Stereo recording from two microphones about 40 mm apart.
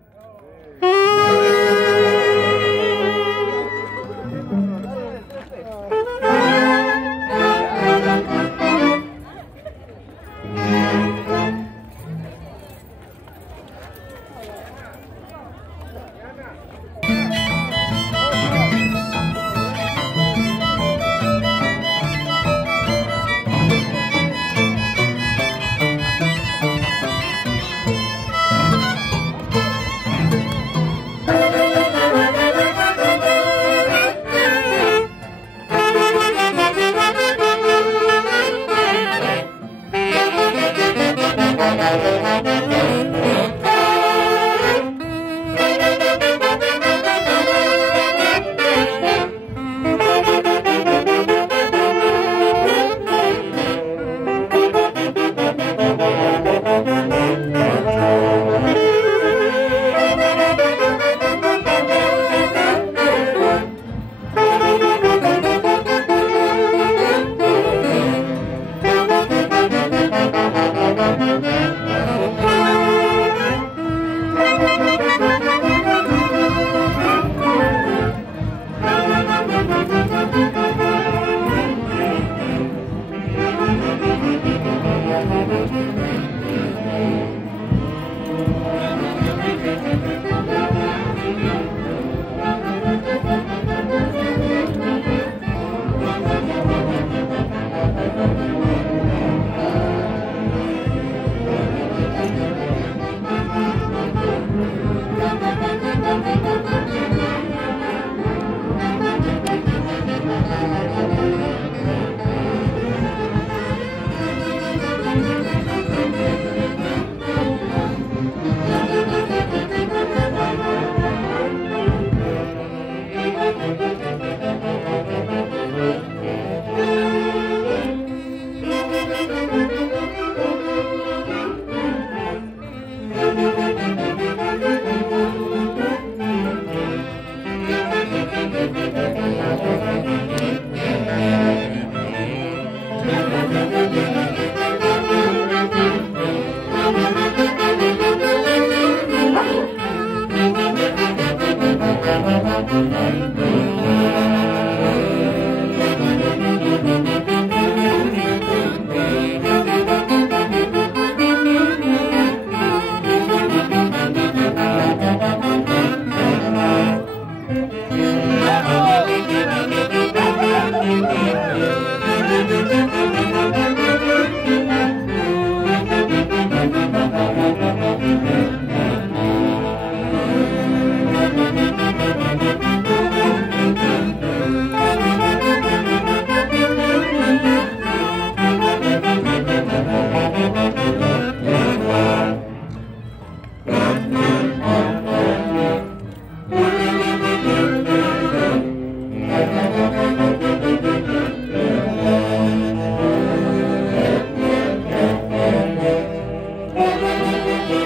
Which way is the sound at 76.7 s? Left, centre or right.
Right.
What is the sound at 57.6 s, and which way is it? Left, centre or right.
Saxophone, right.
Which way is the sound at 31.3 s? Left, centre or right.
Left.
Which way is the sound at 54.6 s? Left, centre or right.
Right.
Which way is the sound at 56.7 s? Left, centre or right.
Right.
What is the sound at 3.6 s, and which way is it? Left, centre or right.
Music, left.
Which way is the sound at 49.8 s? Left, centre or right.
Right.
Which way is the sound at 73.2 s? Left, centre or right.
Right.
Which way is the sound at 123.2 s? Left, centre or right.
Centre.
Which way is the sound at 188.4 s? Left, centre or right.
Left.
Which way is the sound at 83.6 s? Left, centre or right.
Right.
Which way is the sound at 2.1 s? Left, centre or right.
Left.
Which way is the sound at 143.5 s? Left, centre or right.
Centre.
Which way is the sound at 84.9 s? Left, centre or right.
Right.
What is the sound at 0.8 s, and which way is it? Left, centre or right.
Saxophone, left.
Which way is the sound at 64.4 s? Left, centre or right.
Left.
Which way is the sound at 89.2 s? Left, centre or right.
Right.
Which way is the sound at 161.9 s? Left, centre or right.
Right.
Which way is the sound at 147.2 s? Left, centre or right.
Right.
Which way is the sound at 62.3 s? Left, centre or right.
Left.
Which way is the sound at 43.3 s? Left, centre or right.
Right.